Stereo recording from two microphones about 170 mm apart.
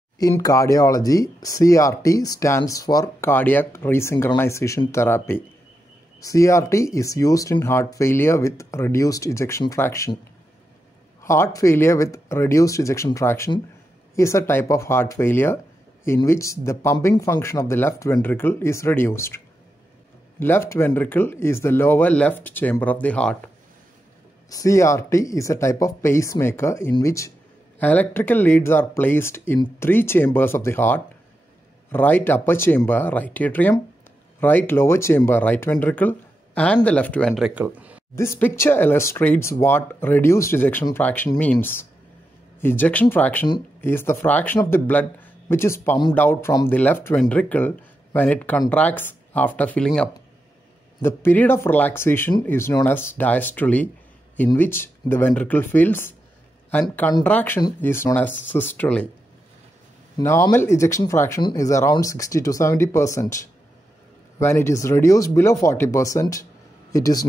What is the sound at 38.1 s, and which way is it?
Speech, 15° left (ahead or behind).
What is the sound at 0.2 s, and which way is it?
Speech, 20° left (ahead or behind).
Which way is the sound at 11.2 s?
15° left (ahead or behind).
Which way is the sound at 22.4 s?
10° left (ahead or behind).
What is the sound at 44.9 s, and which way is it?
Speech, 10° left (ahead or behind).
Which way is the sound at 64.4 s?
15° left (ahead or behind).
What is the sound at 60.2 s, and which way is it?
Speech, 15° left (ahead or behind).